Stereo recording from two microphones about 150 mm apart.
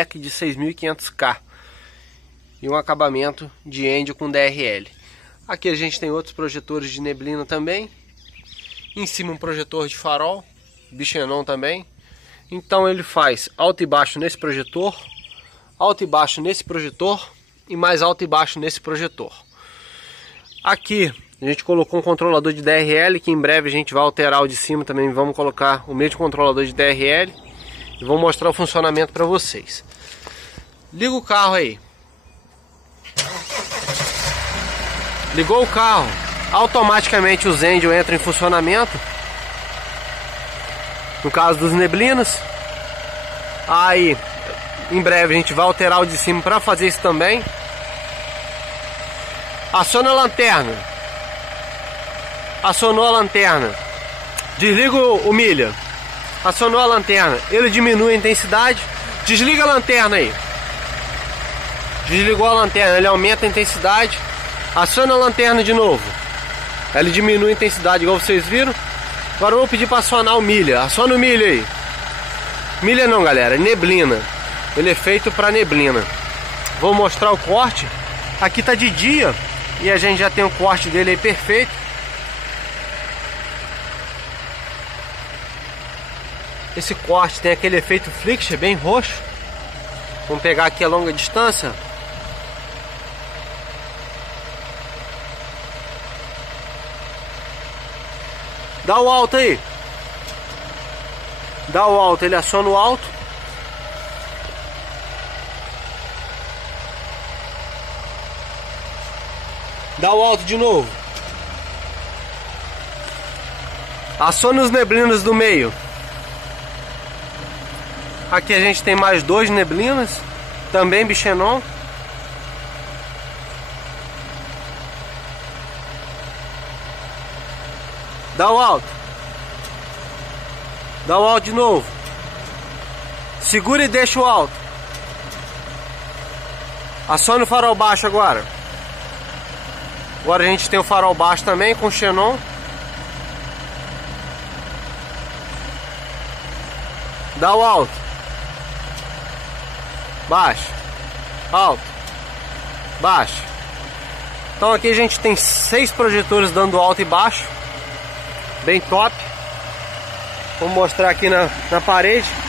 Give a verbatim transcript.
de seis mil e quinhentos K e um acabamento de índio com D R L. Aqui a gente tem outros projetores de neblina também. Em cima um projetor de farol, Bichenon também. Então ele faz alto e baixo nesse projetor, alto e baixo nesse projetor e mais alto e baixo nesse projetor. Aqui a gente colocou um controlador de D R L, que em breve a gente vai alterar o de cima também. Vamos colocar o mesmo controlador de D R L e vou mostrar o funcionamento para vocês. Liga o carro aí. Ligou o carro, automaticamente os índios entram em funcionamento. No caso dos neblinas. Aí em breve a gente vai alterar o de cima para fazer isso também. Aciona a lanterna. Acionou a lanterna. Desliga o milha. Acionou a lanterna. Ele diminui a intensidade. Desliga a lanterna aí. Desligou a lanterna. Ele aumenta a intensidade. Aciona a lanterna de novo. Ele diminui a intensidade, igual vocês viram. Agora eu vou pedir para acionar o milha. Aciona o milha aí. Milha não, galera. Neblina. Ele é feito para neblina. Vou mostrar o corte. Aqui tá de dia e a gente já tem o corte dele aí perfeito. Esse corte tem aquele efeito Flixer bem roxo. Vamos pegar aqui a longa distância. Dá o alto aí. Dá o alto, ele aciona o alto. Dá o alto de novo. Aciona os neblinas do meio. Aqui a gente tem mais dois neblinas, também Bichenon. Dá o alto. Dá o alto de novo. Segura e deixa o alto. Aciona o farol baixo agora. Agora a gente tem o farol baixo também com xenon. Dá o alto. Baixo. Alto. Baixo. Então aqui a gente tem seis projetores dando alto e baixo. Bem top. Vou mostrar aqui na, na parede.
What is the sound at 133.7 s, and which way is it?
Speech, 10° right (ahead or behind).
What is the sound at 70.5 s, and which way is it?
Speech, centre (ahead or behind).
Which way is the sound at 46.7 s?
5° right (ahead or behind).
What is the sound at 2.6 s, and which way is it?
Speech, 15° left (ahead or behind).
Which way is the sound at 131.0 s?
10° right (ahead or behind).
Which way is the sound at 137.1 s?
10° right (ahead or behind).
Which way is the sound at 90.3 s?
Centre (ahead or behind).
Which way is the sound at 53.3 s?
5° right (ahead or behind).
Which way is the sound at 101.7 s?
15° right (ahead or behind).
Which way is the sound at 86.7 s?
Centre (ahead or behind).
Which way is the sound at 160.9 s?
15° right (ahead or behind).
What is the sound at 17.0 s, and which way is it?
Speech, 5° left (ahead or behind).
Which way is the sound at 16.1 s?
10° left (ahead or behind).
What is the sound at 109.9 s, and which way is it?
Speech, 70° right (ahead or behind).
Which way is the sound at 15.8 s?
35° left (ahead or behind).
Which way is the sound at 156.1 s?
15° right (ahead or behind).